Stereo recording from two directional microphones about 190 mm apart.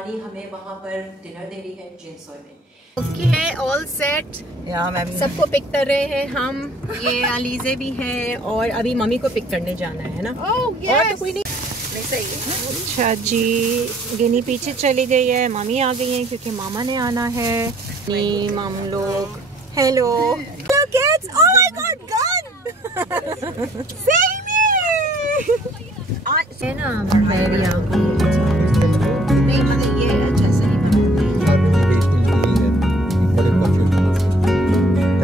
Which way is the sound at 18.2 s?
25° right (ahead or behind).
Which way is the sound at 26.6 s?
5° right (ahead or behind).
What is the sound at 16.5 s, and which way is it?
Speech, 20° right (ahead or behind).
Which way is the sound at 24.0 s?
45° right (ahead or behind).